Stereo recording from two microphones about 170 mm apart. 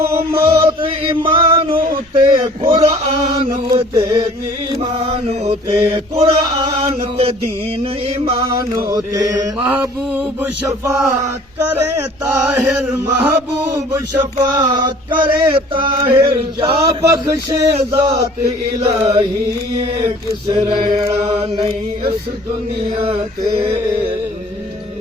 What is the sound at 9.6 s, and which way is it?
Mantra, 10° right (ahead or behind).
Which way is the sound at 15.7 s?
30° right (ahead or behind).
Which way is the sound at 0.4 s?
30° right (ahead or behind).